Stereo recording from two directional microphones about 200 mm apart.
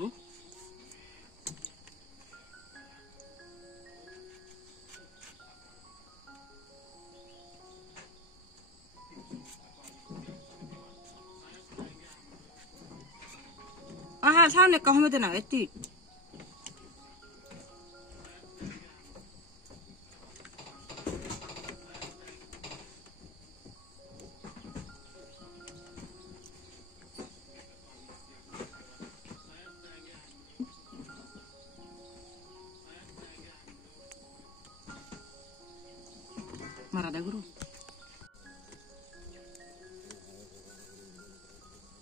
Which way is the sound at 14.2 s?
15° right (ahead or behind).